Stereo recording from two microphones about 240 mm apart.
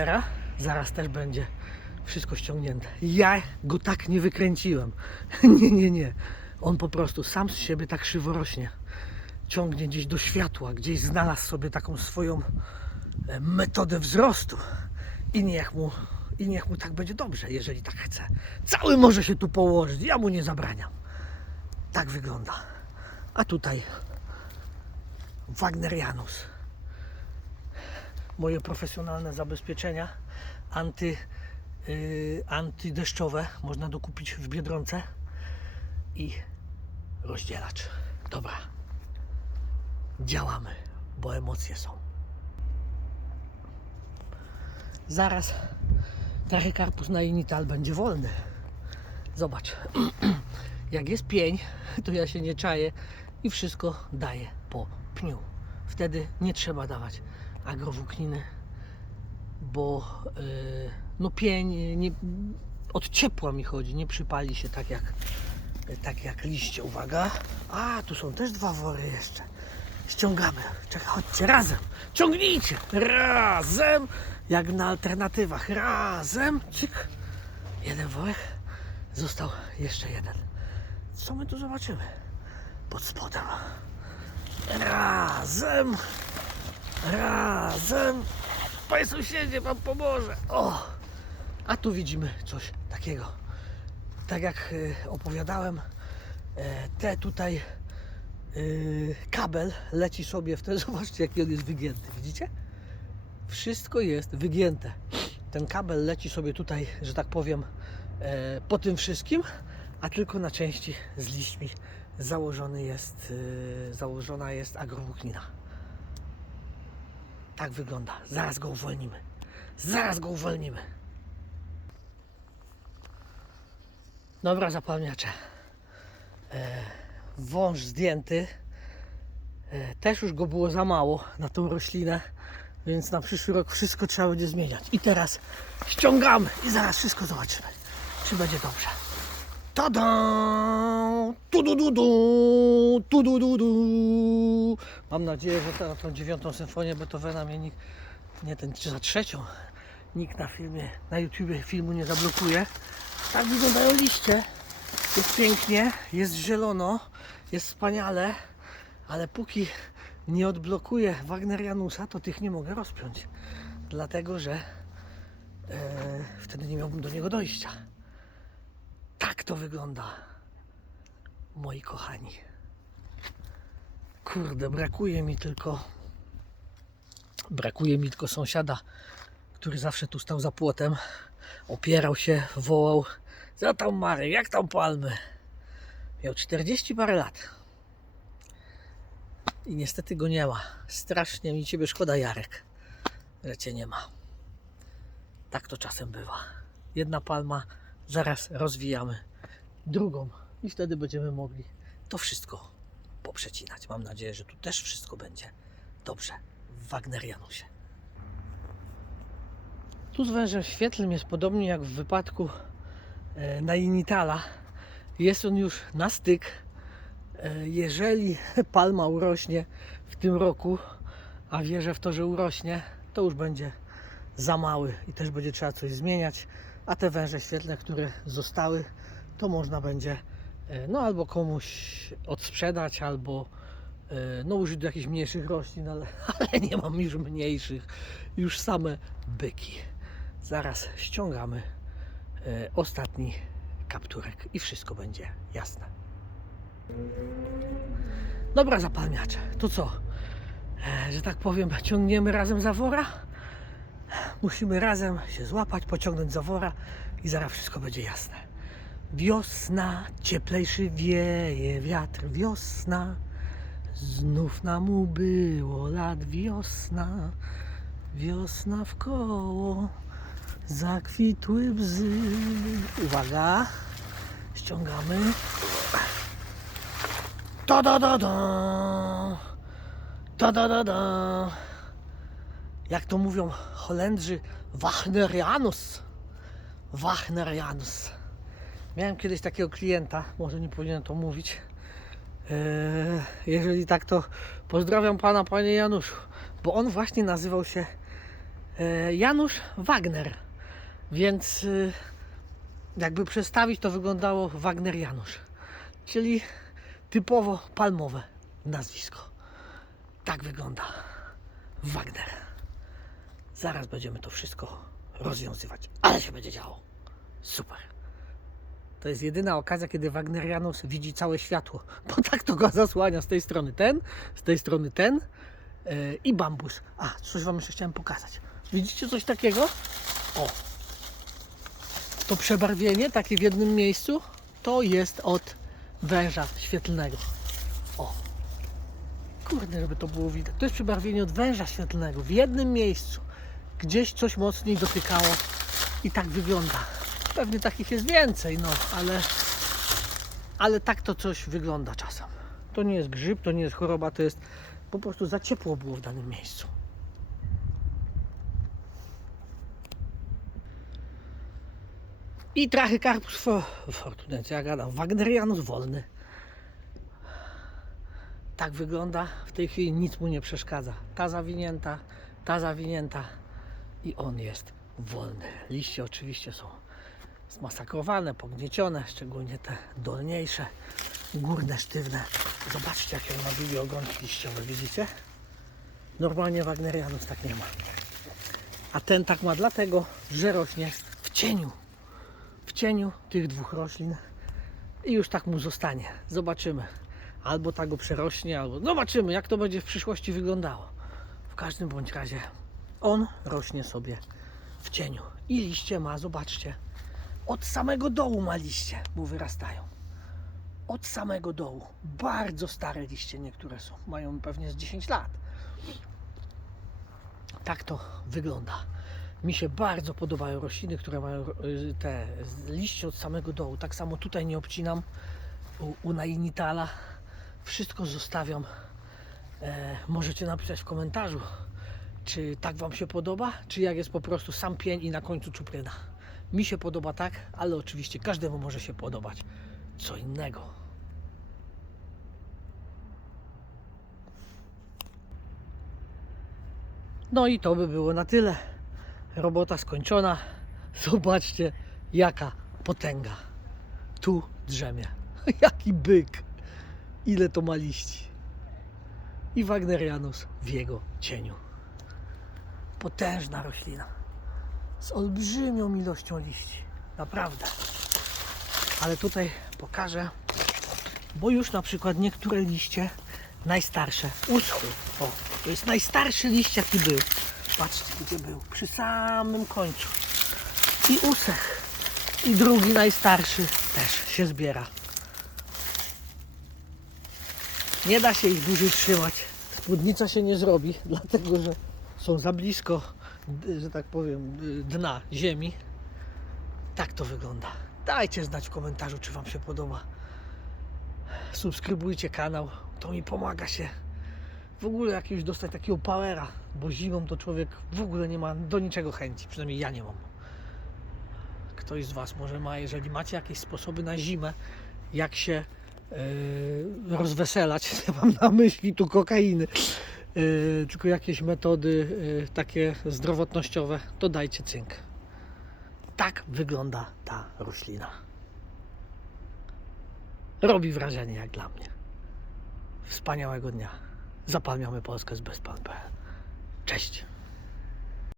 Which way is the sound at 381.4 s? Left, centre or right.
Centre.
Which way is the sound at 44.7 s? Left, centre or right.
Centre.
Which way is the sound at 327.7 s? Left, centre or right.
Centre.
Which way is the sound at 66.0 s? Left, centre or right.
Centre.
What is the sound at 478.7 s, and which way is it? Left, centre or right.
Speech, centre.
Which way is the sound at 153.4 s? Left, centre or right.
Centre.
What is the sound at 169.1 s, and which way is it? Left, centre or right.
Speech, centre.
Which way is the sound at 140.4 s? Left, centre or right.
Centre.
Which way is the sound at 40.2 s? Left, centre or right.
Centre.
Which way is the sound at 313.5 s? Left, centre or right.
Centre.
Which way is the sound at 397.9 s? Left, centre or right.
Centre.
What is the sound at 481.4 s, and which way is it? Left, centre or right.
Speech, centre.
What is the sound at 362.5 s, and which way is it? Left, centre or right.
A man's voice, centre.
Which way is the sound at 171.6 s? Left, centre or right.
Centre.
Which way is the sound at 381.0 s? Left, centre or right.
Right.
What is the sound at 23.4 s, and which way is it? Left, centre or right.
Speech, centre.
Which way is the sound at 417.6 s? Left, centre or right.
Centre.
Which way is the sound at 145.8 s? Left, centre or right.
Centre.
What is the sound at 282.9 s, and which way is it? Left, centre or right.
Speech, centre.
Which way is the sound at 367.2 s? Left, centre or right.
Centre.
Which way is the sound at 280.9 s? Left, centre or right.
Centre.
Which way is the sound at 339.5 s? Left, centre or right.
Centre.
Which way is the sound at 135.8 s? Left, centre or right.
Centre.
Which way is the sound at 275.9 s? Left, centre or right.
Centre.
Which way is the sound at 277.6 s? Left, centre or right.
Centre.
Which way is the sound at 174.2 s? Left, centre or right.
Centre.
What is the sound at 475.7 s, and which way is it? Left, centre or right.
Speech, centre.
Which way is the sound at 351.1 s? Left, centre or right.
Centre.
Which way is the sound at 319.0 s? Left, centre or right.
Centre.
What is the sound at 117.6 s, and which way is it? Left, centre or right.
A woman's voice, centre.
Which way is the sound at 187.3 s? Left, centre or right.
Centre.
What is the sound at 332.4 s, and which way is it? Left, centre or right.
Speech, centre.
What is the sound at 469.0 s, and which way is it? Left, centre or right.
Speech, centre.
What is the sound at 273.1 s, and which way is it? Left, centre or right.
Speech, centre.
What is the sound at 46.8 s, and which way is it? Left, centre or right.
Speech, right.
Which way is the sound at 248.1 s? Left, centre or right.
Centre.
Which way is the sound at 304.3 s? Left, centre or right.
Centre.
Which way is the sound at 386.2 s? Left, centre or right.
Centre.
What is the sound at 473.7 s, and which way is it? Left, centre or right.
Speech, centre.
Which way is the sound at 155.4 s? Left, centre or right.
Centre.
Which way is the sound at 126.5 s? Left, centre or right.
Centre.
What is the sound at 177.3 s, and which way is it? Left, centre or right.
Speech, centre.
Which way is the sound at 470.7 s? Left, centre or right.
Left.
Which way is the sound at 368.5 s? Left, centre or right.
Centre.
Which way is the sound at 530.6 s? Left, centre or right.
Centre.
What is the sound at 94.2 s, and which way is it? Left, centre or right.
Speech, centre.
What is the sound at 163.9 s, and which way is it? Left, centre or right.
Speech, centre.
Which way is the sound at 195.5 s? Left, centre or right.
Centre.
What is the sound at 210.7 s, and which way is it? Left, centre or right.
Speech, centre.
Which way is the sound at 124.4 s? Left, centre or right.
Centre.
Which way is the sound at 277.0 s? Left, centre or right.
Centre.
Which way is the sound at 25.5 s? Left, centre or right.
Centre.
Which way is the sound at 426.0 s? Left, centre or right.
Centre.